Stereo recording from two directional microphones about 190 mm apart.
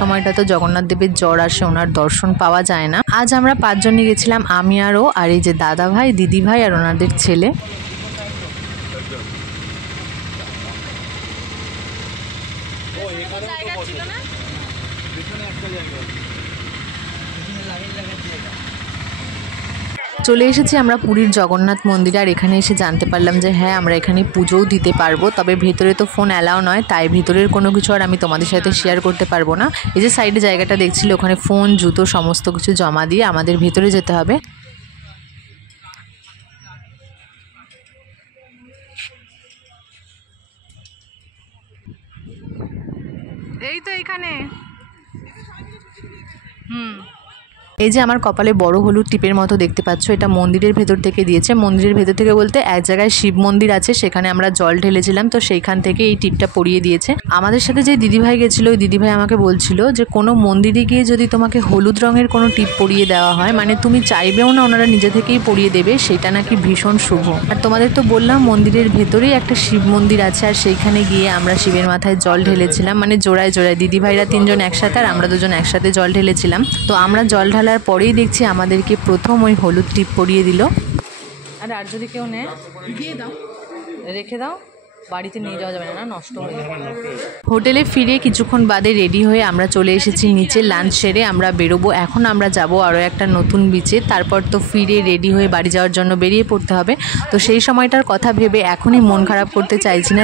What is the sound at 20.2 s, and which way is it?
Speech, 55° right (ahead or behind).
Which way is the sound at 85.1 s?
5° right (ahead or behind).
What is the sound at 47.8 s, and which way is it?
Speech, 60° right (ahead or behind).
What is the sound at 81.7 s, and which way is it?
Speech, 10° right (ahead or behind).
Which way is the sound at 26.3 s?
65° right (ahead or behind).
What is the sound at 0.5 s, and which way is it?
Speech, 65° right (ahead or behind).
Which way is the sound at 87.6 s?
60° right (ahead or behind).